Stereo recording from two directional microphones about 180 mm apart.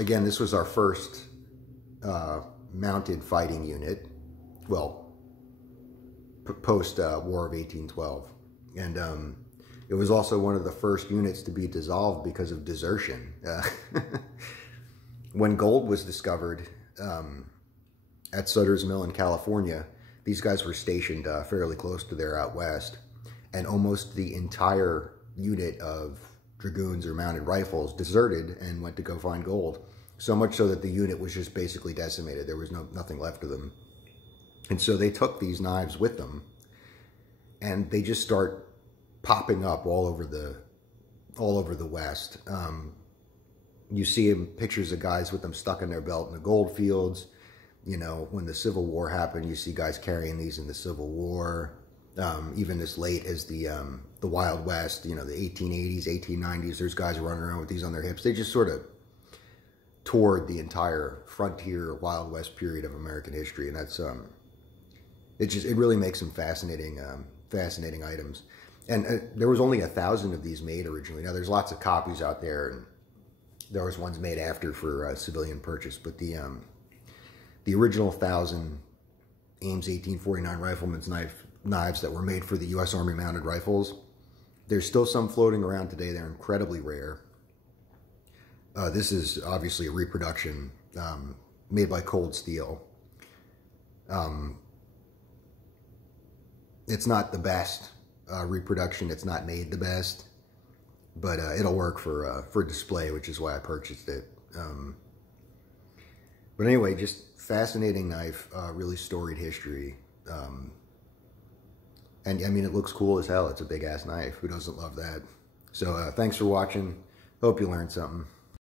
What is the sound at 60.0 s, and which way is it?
Speech, 20° left (ahead or behind).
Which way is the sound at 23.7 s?
20° left (ahead or behind).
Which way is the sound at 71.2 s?
20° left (ahead or behind).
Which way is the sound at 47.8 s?
15° left (ahead or behind).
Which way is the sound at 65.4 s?
20° left (ahead or behind).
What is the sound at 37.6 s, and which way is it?
Speech, 15° left (ahead or behind).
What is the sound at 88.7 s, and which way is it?
Speech, 15° left (ahead or behind).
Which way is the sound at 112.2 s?
20° left (ahead or behind).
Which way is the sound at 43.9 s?
10° left (ahead or behind).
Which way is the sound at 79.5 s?
20° left (ahead or behind).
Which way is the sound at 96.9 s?
15° left (ahead or behind).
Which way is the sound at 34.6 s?
10° left (ahead or behind).